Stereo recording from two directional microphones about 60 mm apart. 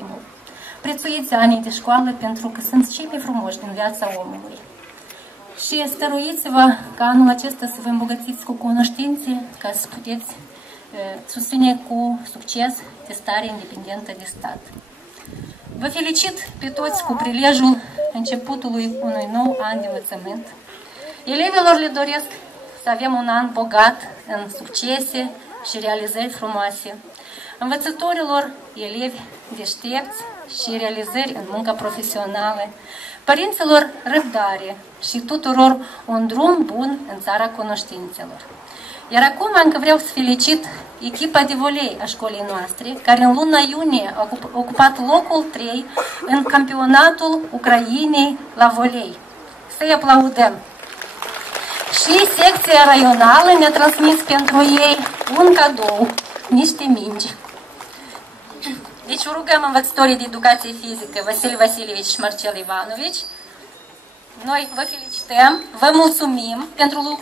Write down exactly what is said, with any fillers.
Prețuiți anii de școală pentru că sunt cei mai frumoși din viața omului. Și stăruiți-vă ca anul acesta să vă îmbogățiți cu cunoștințe, ca să puteți susține cu succes testarea independentă de stat. Vă felicit pe toți cu prilejul începutului unui nou an de învățământ. Elevilor le doresc să avem un an bogat în succese și realizări frumoase. Învățătorilor, elevi deștepți și realizări în munca profesională. Părinților, răbdare și tuturor un drum bun în țara cunoștințelor. Iar acum încă vreau să felicit echipa de volei a școlii noastre, care în luna iunie a ocupat locul trei în campionatul Ucrainei la volei. Să-i aplaudăm! Și secția raională ne-a transmis pentru ei un cadou, niște mingi. Deci rugăm învățătorii de educație fizică Vasile Vasilievici și Marcel Ivanovici. Noi vă felicităm, vă mulțumim pentru lucru.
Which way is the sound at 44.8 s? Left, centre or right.
Centre.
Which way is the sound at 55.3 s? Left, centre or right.
Right.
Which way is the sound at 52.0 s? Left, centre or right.
Centre.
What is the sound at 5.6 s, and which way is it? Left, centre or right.
A woman's voice, right.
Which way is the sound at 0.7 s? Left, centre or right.
Right.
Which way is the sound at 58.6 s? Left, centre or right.
Centre.